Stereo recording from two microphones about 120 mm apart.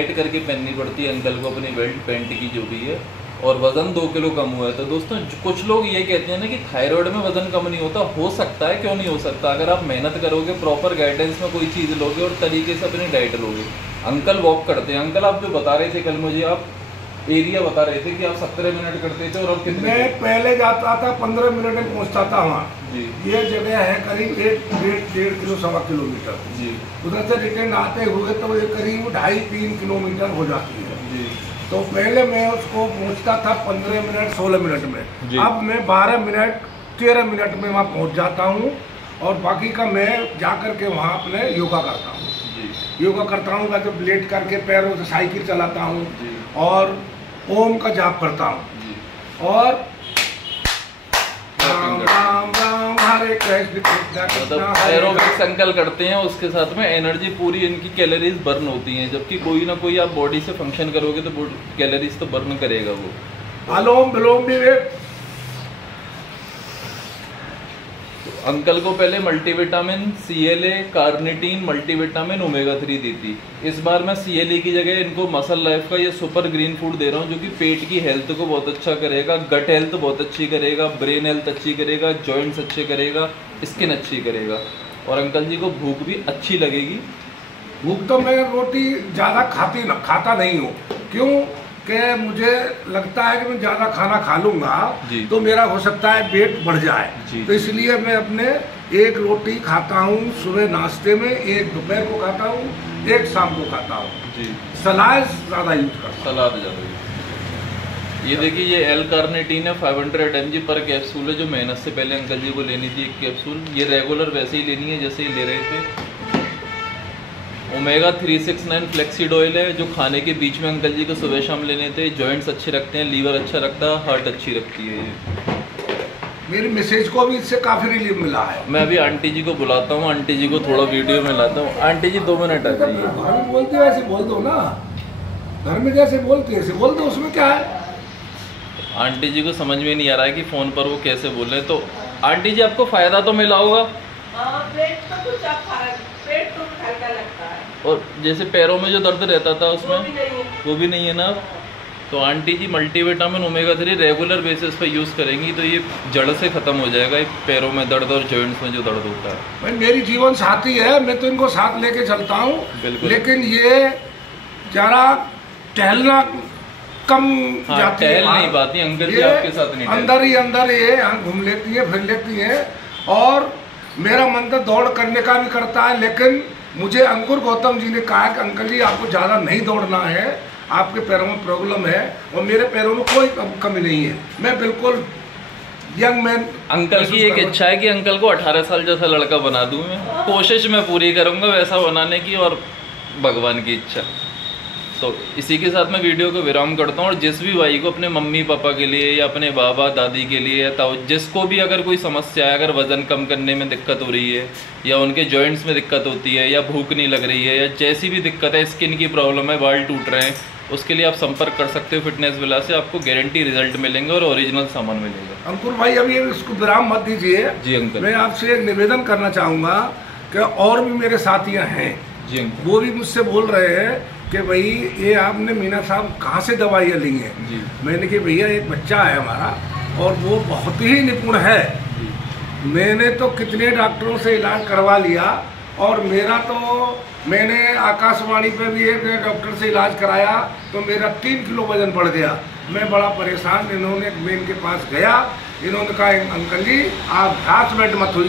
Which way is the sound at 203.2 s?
15° left (ahead or behind).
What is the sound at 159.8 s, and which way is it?
A man's voice, 35° right (ahead or behind).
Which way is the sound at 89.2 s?
20° right (ahead or behind).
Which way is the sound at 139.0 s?
10° left (ahead or behind).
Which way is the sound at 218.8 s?
10° right (ahead or behind).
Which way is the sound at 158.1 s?
15° left (ahead or behind).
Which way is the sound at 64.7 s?
25° right (ahead or behind).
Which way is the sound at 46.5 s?
30° right (ahead or behind).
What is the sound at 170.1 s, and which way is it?
A man's voice, 30° right (ahead or behind).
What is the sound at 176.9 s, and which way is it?
A man's voice, 30° right (ahead or behind).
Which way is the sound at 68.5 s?
25° left (ahead or behind).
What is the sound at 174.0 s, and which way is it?
A man's voice, 30° right (ahead or behind).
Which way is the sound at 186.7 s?
25° left (ahead or behind).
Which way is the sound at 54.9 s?
15° left (ahead or behind).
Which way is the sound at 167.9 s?
20° left (ahead or behind).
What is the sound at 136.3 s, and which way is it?
A man's voice, 45° right (ahead or behind).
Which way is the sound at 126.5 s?
40° right (ahead or behind).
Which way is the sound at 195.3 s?
10° left (ahead or behind).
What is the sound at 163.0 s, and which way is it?
A man's voice, 40° right (ahead or behind).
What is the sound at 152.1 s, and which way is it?
A man's voice, 15° left (ahead or behind).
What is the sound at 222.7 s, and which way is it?
A man's voice, 10° right (ahead or behind).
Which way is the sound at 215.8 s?
25° right (ahead or behind).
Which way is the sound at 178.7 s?
25° right (ahead or behind).